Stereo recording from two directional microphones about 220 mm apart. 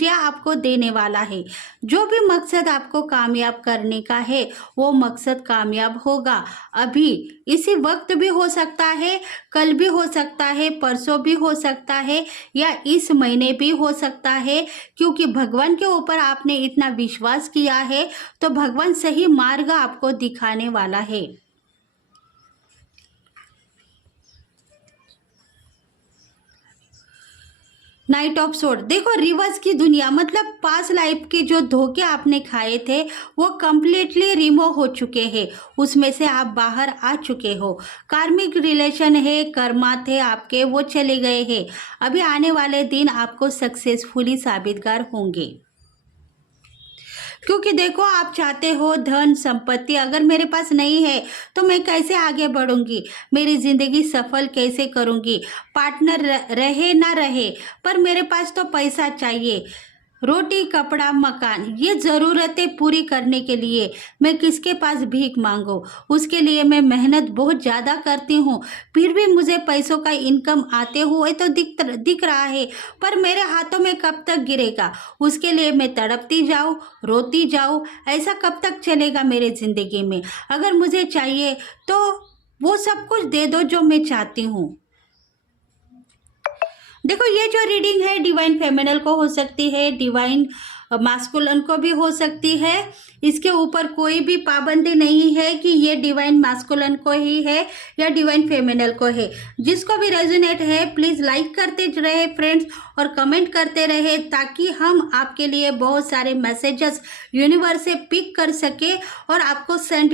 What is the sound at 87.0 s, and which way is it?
Speech, 45° right (ahead or behind).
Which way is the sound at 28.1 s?
35° right (ahead or behind).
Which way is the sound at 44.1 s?
40° right (ahead or behind).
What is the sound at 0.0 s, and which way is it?
A woman's voice, 35° right (ahead or behind).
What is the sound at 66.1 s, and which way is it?
Speech, 40° right (ahead or behind).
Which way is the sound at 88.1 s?
30° right (ahead or behind).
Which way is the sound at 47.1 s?
45° right (ahead or behind).